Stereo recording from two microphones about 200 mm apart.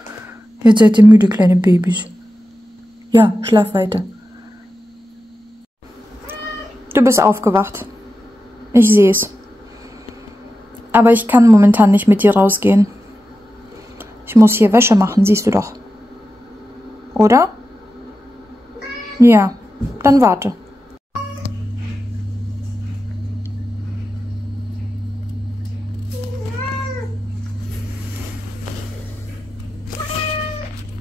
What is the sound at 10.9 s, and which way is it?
A woman's voice, 10° right (ahead or behind).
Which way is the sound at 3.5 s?
25° right (ahead or behind).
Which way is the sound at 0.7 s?
25° right (ahead or behind).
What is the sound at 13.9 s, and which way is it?
Speech, 10° right (ahead or behind).